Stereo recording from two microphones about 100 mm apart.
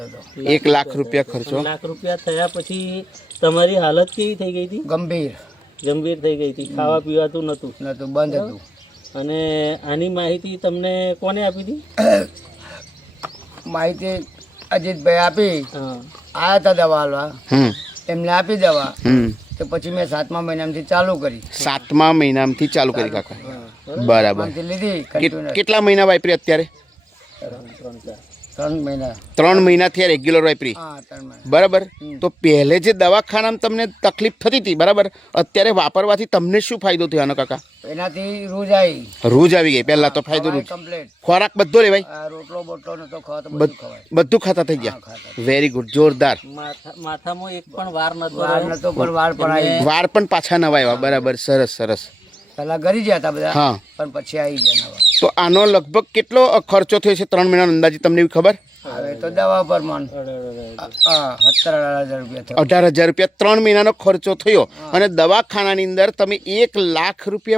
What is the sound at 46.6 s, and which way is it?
Speech, 40° left (ahead or behind).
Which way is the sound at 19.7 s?
5° right (ahead or behind).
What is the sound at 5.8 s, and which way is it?
Speech, 45° left (ahead or behind).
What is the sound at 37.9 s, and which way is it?
A man's voice, 15° right (ahead or behind).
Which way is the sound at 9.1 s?
45° left (ahead or behind).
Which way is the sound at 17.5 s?
5° left (ahead or behind).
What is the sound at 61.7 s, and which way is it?
Speech, 5° right (ahead or behind).